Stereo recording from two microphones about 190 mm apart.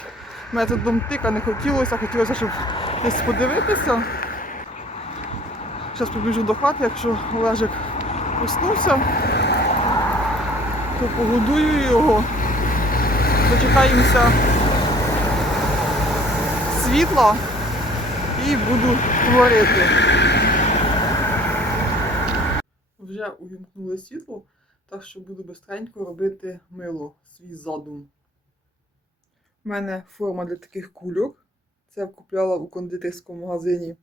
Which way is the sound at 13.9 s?
65° left (ahead or behind).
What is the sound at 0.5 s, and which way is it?
Speech, 5° left (ahead or behind).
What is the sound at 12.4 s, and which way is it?
Vehicle, 45° left (ahead or behind).